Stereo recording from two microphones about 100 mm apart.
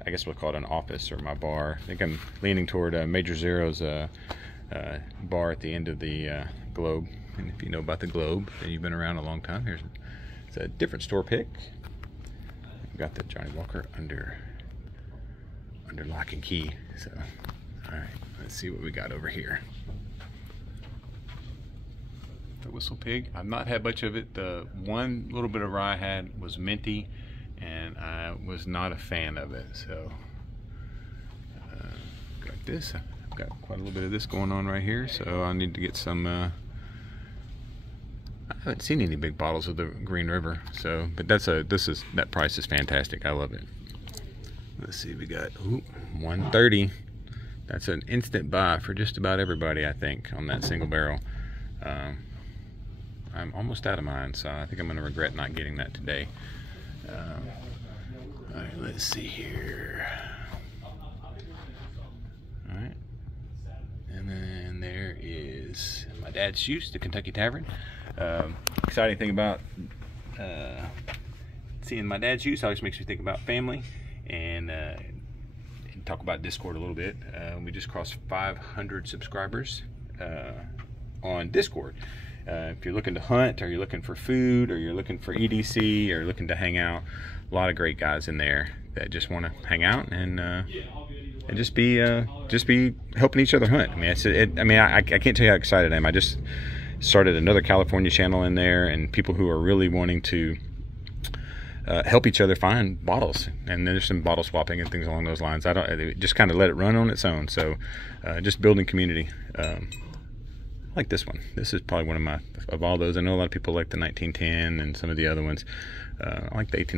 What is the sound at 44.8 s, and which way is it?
Speech, 35° right (ahead or behind).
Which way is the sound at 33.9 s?
45° right (ahead or behind).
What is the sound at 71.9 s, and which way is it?
Speech, 15° right (ahead or behind).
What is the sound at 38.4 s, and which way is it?
Speech, 40° right (ahead or behind).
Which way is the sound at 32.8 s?
55° right (ahead or behind).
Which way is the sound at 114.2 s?
15° right (ahead or behind).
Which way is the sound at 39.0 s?
25° right (ahead or behind).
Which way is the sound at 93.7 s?
20° right (ahead or behind).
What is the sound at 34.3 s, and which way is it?
Speech, 30° right (ahead or behind).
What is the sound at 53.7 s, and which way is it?
Speech, 15° right (ahead or behind).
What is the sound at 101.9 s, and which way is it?
Speech, 30° right (ahead or behind).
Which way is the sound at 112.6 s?
50° right (ahead or behind).